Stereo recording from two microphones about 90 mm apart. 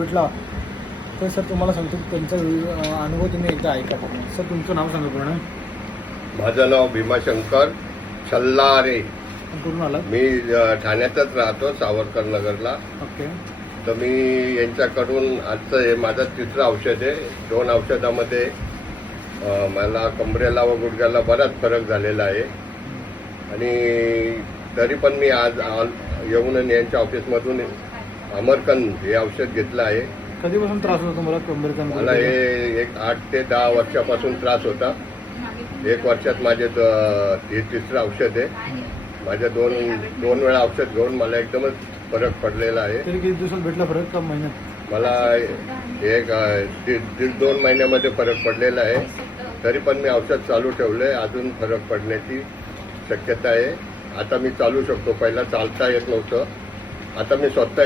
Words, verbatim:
म्हटलं तर सर तुम्हाला सांगतो त्यांचा अनुभव तुम्ही एकदा ऐका. सर तुमचं नाव सांगा पूर्ण. माझं नाव भीमाशंकर छल्लारे. पूर्ण आलं. मी ठाण्यातच राहतो सावरकर नगरला. ओके. तर मी यांच्याकडून आजचं हे माझं तिसरं औषध आहे. दोन औषधामध्ये मला कमरेला व गुडघ्याला बराच फरक झालेला आहे आणि तरी पण मी आज येऊन यांच्या ऑफिसमधून अमरकंद हे औषध घेतलं आहे. कधीपासून त्रास होता तुम्हाला कमरेकंद? मला हे एक आठ ते दहा वर्षापासून त्रास होता. एक वर्षात माझे हे तिसरं औषध आहे. माझ्या दोन दोन वेळा औषध घेऊन मला एकदमच फरक पडलेला आहे. तरी किती दिवसात भेटला फरक? का महिन्यात? मला एक दीड दोन महिन्यामध्ये फरक पडलेला आहे. तरी पण मी औषध चालू ठेवलं आहे. अजून फरक पडण्याची शक्यता आहे. आता मी चालू शकतो. पहिला चालता येत नव्हतं, आता मी स्वतः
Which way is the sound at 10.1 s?
15° right (ahead or behind).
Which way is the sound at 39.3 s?
20° right (ahead or behind).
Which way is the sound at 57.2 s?
15° right (ahead or behind).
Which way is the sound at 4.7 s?
15° right (ahead or behind).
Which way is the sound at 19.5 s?
15° right (ahead or behind).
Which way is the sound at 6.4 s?
15° right (ahead or behind).